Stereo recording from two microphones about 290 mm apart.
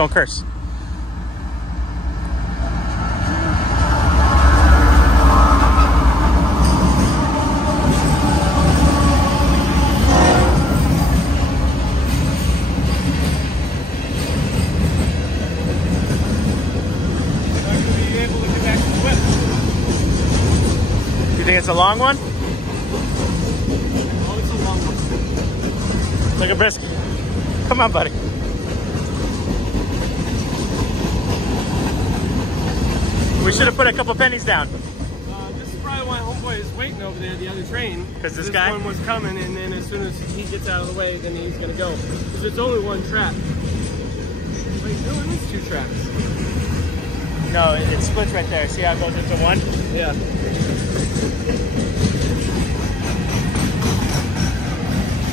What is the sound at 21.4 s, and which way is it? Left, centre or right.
Speech, centre.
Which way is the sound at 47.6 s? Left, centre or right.
Centre.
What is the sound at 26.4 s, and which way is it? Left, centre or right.
Speech, centre.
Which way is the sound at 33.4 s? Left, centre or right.
Centre.